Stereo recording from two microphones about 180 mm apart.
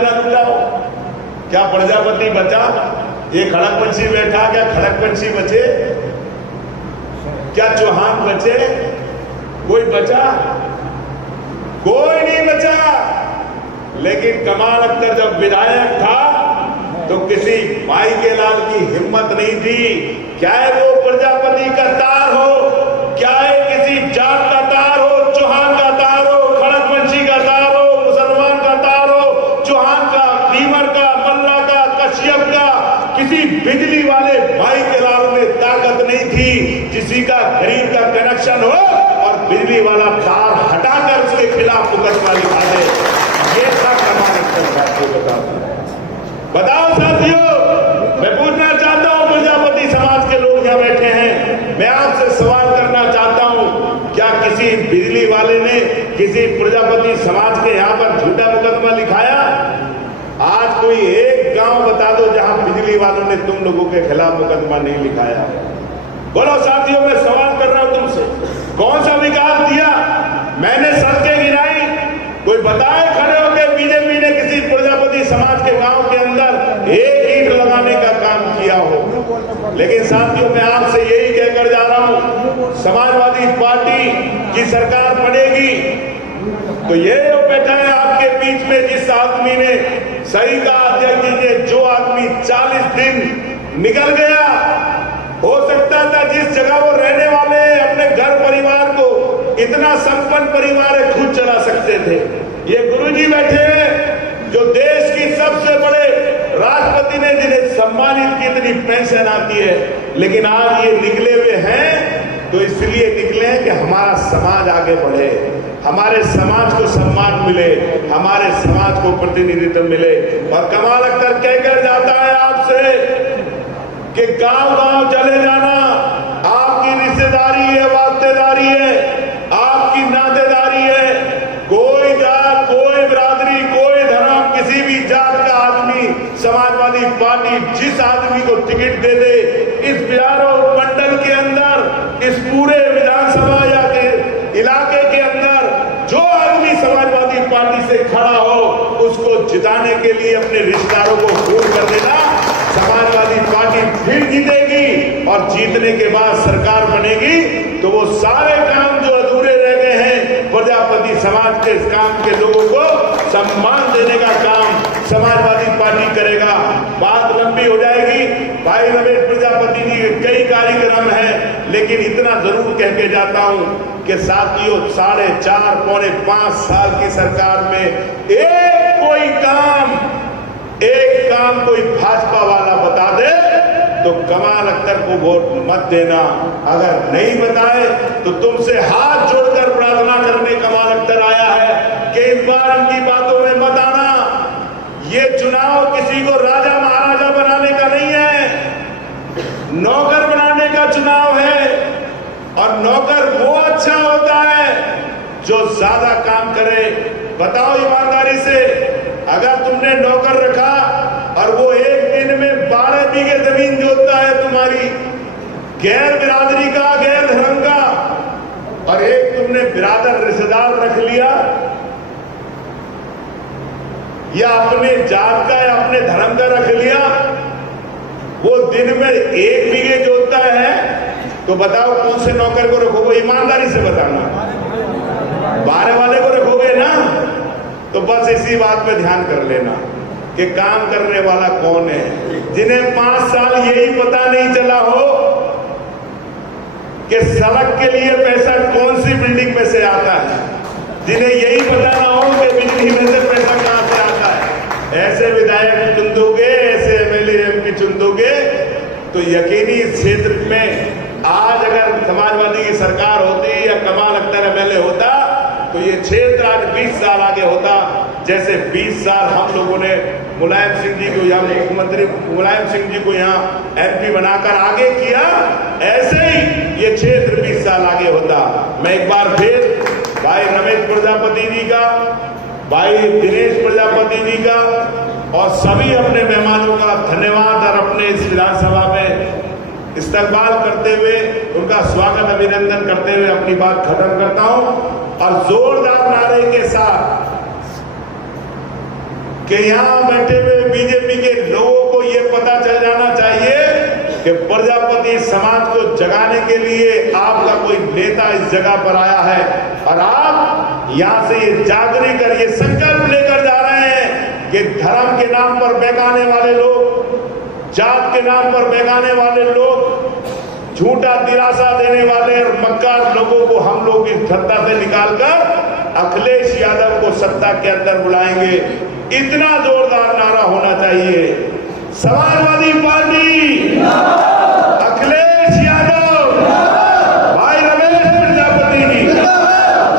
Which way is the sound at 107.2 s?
50° right (ahead or behind).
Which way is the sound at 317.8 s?
50° right (ahead or behind).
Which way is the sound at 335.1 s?
50° right (ahead or behind).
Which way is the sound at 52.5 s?
50° right (ahead or behind).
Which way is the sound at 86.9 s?
50° right (ahead or behind).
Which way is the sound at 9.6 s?
50° right (ahead or behind).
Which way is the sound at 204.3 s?
50° right (ahead or behind).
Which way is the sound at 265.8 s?
50° right (ahead or behind).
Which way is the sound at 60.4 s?
50° right (ahead or behind).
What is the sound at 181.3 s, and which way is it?
A man's voice, 50° right (ahead or behind).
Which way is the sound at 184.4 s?
50° right (ahead or behind).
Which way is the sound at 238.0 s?
50° right (ahead or behind).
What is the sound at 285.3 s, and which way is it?
A man's voice, 50° right (ahead or behind).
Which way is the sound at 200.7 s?
50° right (ahead or behind).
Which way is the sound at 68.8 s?
50° right (ahead or behind).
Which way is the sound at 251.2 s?
50° right (ahead or behind).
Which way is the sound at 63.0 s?
50° right (ahead or behind).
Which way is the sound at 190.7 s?
50° right (ahead or behind).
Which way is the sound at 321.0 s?
50° right (ahead or behind).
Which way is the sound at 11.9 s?
50° right (ahead or behind).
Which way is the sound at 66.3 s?
50° right (ahead or behind).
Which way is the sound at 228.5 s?
50° right (ahead or behind).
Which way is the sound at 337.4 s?
50° right (ahead or behind).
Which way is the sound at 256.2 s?
50° right (ahead or behind).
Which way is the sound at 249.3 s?
50° right (ahead or behind).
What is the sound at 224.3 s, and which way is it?
A man's voice, 50° right (ahead or behind).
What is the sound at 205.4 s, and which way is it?
A man's voice, 50° right (ahead or behind).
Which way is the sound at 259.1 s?
50° right (ahead or behind).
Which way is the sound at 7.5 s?
50° right (ahead or behind).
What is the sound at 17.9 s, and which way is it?
Speech, 50° right (ahead or behind).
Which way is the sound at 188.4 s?
50° right (ahead or behind).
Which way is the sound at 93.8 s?
50° right (ahead or behind).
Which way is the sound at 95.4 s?
50° right (ahead or behind).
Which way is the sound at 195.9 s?
50° right (ahead or behind).